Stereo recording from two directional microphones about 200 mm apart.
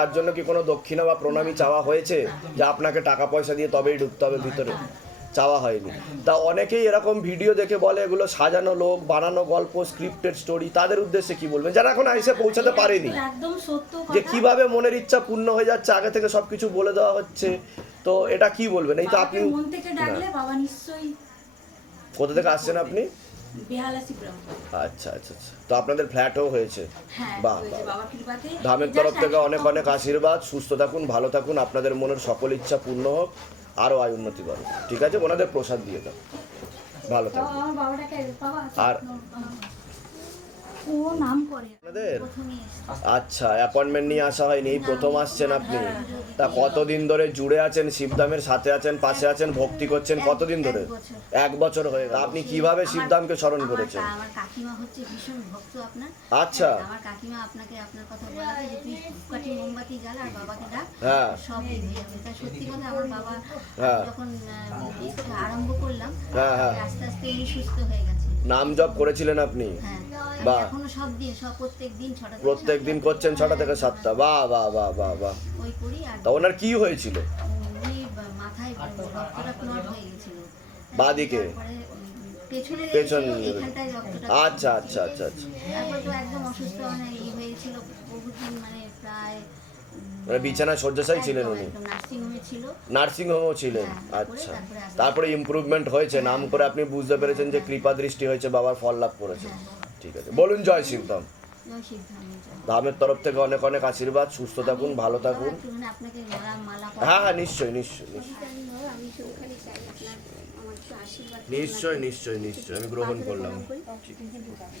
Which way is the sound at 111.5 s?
10° right (ahead or behind).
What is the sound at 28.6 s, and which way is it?
A man's voice, 35° right (ahead or behind).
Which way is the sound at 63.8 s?
35° right (ahead or behind).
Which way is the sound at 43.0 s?
40° right (ahead or behind).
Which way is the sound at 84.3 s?
35° right (ahead or behind).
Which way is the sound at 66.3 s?
35° right (ahead or behind).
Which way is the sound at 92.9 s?
35° right (ahead or behind).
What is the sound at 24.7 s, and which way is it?
A man's voice, 35° right (ahead or behind).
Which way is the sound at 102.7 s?
35° right (ahead or behind).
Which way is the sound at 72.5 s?
35° right (ahead or behind).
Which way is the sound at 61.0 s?
35° right (ahead or behind).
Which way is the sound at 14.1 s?
35° right (ahead or behind).